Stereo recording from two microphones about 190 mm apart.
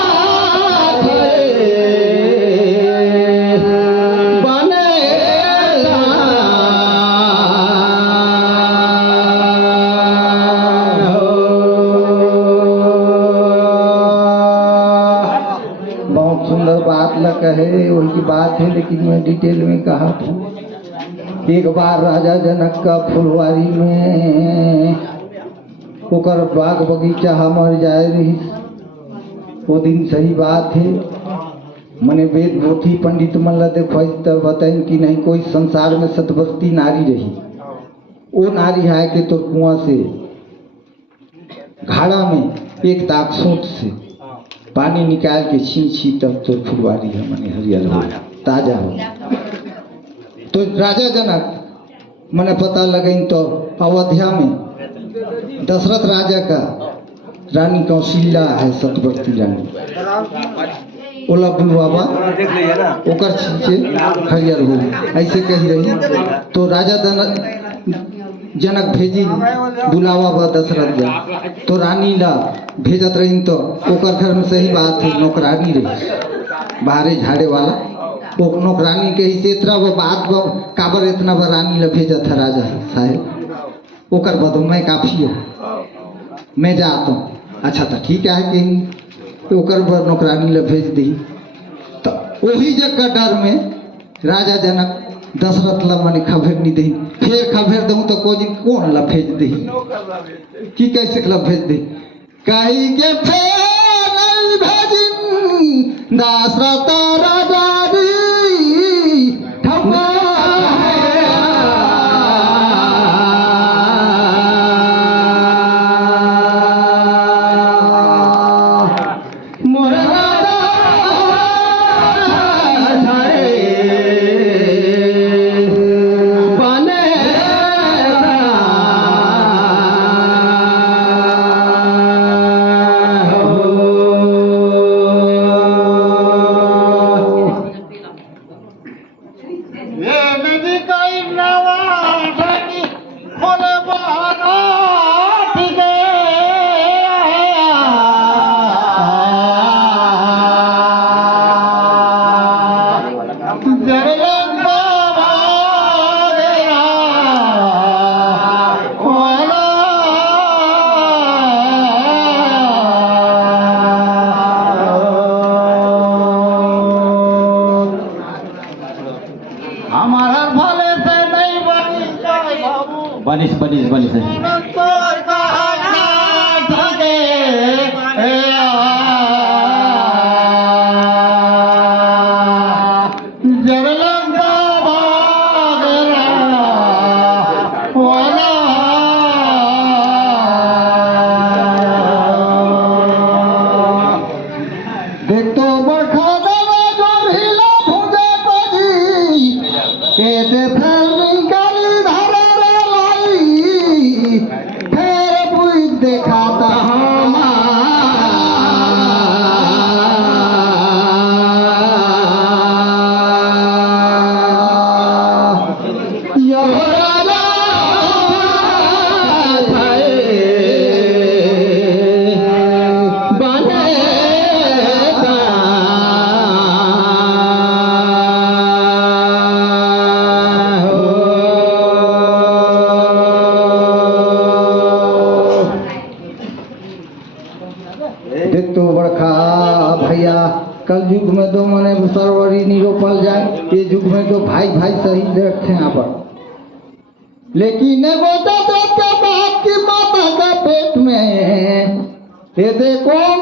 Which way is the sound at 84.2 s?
65° right (ahead or behind).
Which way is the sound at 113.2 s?
60° right (ahead or behind).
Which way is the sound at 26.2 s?
65° right (ahead or behind).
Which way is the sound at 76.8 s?
60° right (ahead or behind).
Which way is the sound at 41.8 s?
65° right (ahead or behind).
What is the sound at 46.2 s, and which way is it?
A man's voice, 65° right (ahead or behind).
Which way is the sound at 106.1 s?
60° right (ahead or behind).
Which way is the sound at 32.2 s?
65° right (ahead or behind).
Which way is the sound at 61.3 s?
65° right (ahead or behind).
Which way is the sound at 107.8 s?
60° right (ahead or behind).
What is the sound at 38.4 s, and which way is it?
A man's voice, 65° right (ahead or behind).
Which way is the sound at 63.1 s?
65° right (ahead or behind).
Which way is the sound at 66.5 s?
65° right (ahead or behind).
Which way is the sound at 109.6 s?
60° right (ahead or behind).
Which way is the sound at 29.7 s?
65° right (ahead or behind).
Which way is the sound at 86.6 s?
65° right (ahead or behind).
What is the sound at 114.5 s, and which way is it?
Music, 60° right (ahead or behind).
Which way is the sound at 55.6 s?
65° right (ahead or behind).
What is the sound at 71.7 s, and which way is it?
A man's voice, 60° right (ahead or behind).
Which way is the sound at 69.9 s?
65° right (ahead or behind).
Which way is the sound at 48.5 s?
65° right (ahead or behind).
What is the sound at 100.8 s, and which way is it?
A man's voice, 60° right (ahead or behind).